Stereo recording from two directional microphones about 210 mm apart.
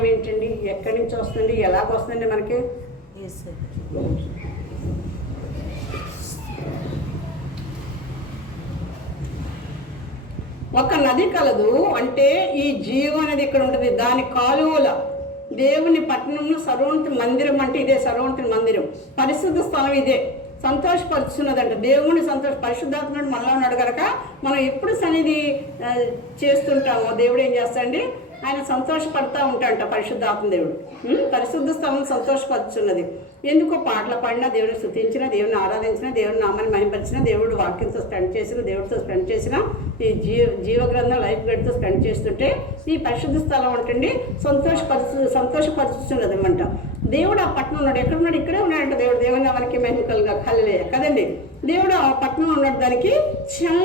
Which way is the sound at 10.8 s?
45° left (ahead or behind).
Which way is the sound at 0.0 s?
45° left (ahead or behind).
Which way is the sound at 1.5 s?
45° left (ahead or behind).